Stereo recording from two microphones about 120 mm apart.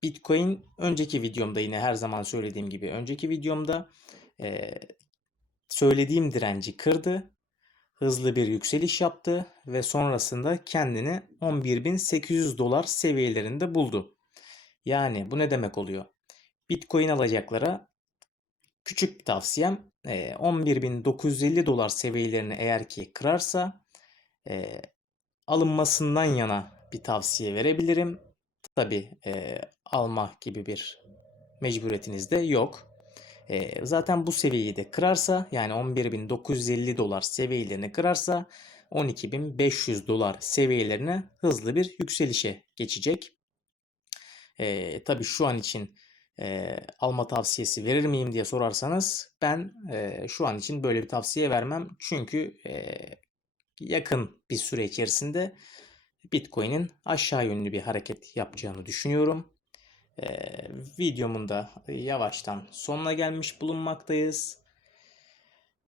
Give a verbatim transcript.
Bitcoin önceki videomda, yine her zaman söylediğim gibi önceki videomda e, söylediğim direnci kırdı. Hızlı bir yükseliş yaptı ve sonrasında kendini on bir bin sekiz yüz dolar seviyelerinde buldu. Yani bu ne demek oluyor? Bitcoin alacaklara küçük bir tavsiyem, on bir bin dokuz yüz elli dolar seviyelerini eğer ki kırarsa e, alınmasından yana bir tavsiye verebilirim. Tabi e, alma gibi bir mecburiyetiniz de yok. E, zaten bu seviyeyi de kırarsa, yani on bir bin dokuz yüz elli dolar seviyelerini kırarsa on iki bin beş yüz dolar seviyelerine hızlı bir yükselişe geçecek. E, tabii şu an için e, alma tavsiyesi verir miyim diye sorarsanız, ben e, şu an için böyle bir tavsiye vermem. Çünkü e, yakın bir süre içerisinde Bitcoin'in aşağı yönlü bir hareket yapacağını düşünüyorum. E, videomun da yavaştan sonuna gelmiş bulunmaktayız.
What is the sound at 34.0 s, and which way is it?
Speech, 30° left (ahead or behind).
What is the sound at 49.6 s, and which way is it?
Speech, 30° left (ahead or behind).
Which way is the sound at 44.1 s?
40° left (ahead or behind).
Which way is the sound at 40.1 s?
40° left (ahead or behind).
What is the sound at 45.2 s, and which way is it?
Speech, 30° left (ahead or behind).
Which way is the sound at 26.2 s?
35° left (ahead or behind).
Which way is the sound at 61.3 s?
30° left (ahead or behind).